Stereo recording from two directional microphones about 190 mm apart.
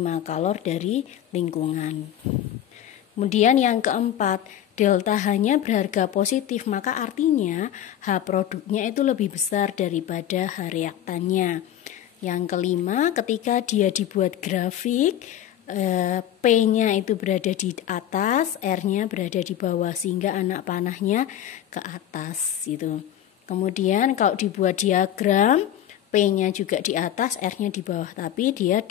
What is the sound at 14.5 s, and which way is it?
A woman's voice, 40° left (ahead or behind).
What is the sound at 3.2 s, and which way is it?
A woman's voice, 40° left (ahead or behind).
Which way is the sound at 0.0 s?
35° left (ahead or behind).